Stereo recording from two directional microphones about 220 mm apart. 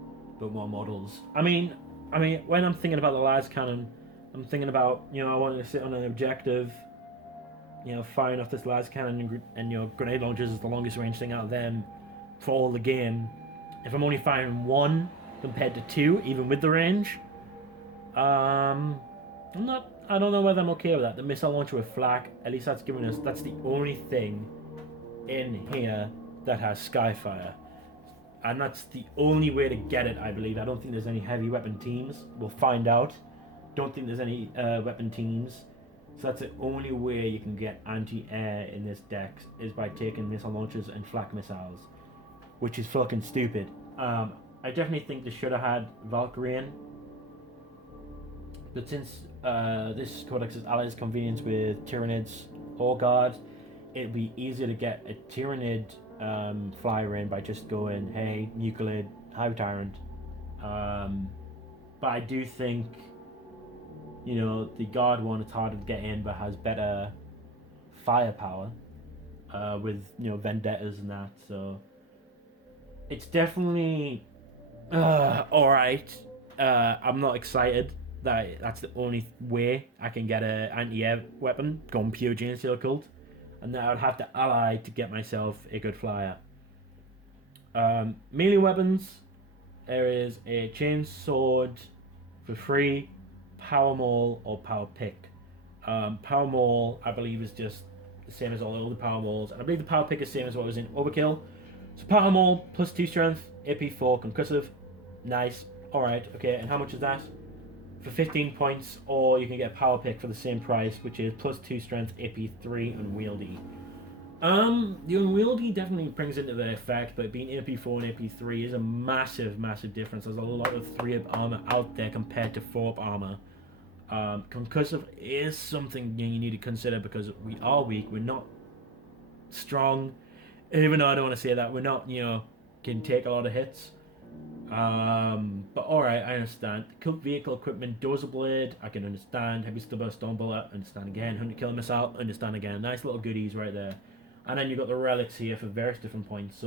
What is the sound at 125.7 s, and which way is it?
Speech, 45° right (ahead or behind).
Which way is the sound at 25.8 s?
45° right (ahead or behind).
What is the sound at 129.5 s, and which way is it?
Speech, 45° right (ahead or behind).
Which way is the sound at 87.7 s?
45° right (ahead or behind).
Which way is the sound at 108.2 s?
45° right (ahead or behind).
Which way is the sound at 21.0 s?
40° right (ahead or behind).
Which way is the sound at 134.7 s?
45° right (ahead or behind).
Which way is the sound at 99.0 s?
45° right (ahead or behind).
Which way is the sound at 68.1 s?
30° right (ahead or behind).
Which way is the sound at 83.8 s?
45° right (ahead or behind).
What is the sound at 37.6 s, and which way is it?
Speech, 35° right (ahead or behind).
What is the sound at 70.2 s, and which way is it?
Speech, 35° right (ahead or behind).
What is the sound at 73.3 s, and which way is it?
Speech, 30° right (ahead or behind).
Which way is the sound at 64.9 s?
25° right (ahead or behind).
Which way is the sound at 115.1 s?
45° right (ahead or behind).